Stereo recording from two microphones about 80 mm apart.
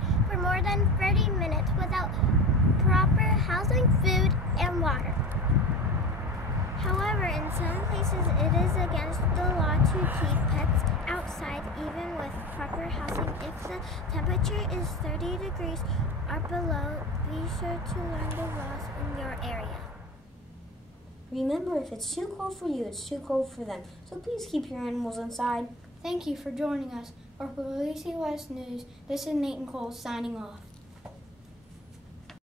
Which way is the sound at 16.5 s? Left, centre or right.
Centre.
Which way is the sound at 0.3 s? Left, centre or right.
Centre.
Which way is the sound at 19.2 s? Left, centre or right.
Centre.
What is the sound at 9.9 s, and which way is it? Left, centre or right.
Speech, right.